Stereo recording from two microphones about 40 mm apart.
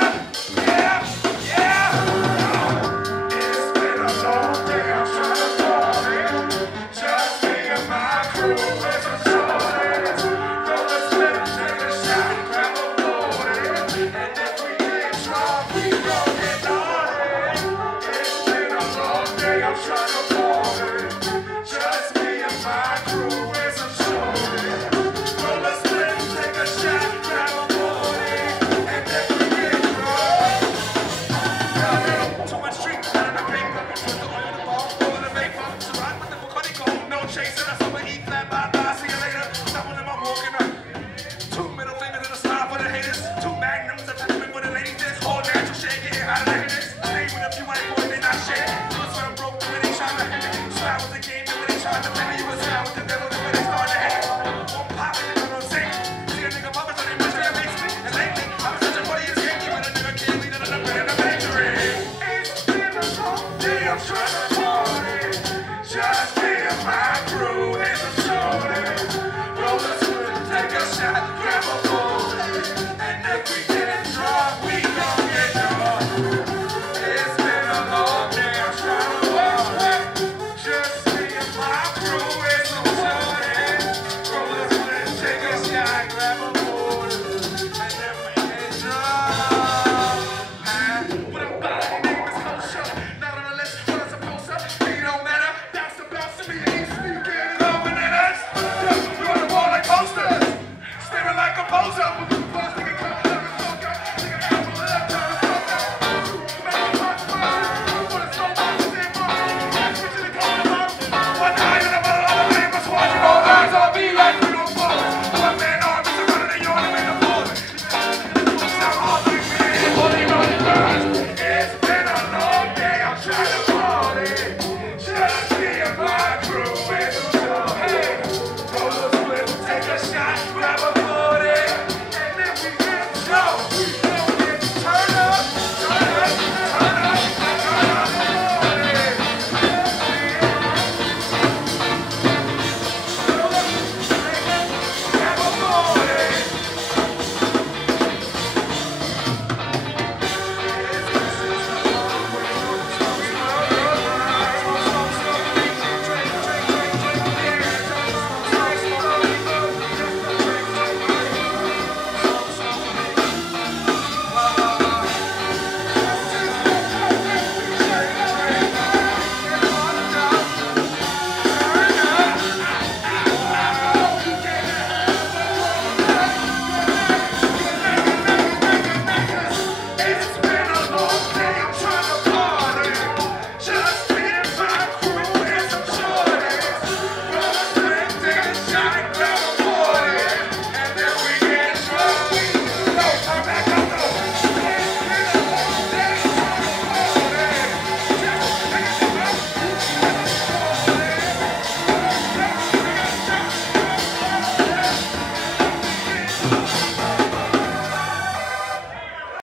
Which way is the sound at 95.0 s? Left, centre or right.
Centre.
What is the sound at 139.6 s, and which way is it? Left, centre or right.
Music, centre.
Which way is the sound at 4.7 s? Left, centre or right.
Centre.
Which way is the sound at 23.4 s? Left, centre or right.
Centre.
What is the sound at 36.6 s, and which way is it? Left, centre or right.
Music, centre.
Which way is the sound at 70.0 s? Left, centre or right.
Centre.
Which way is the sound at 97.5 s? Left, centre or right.
Centre.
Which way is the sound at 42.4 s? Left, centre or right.
Centre.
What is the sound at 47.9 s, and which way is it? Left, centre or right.
Music, centre.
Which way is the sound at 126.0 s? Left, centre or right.
Centre.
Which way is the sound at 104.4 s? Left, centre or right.
Centre.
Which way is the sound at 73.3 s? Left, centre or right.
Centre.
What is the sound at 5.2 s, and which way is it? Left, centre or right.
Music, centre.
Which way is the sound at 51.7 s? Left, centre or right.
Centre.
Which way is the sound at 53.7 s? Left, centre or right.
Centre.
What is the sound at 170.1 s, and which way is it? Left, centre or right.
Music, centre.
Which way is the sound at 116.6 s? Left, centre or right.
Centre.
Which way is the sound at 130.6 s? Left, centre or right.
Centre.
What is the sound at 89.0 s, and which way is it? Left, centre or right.
Music, centre.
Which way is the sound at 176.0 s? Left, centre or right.
Centre.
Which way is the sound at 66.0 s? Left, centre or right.
Centre.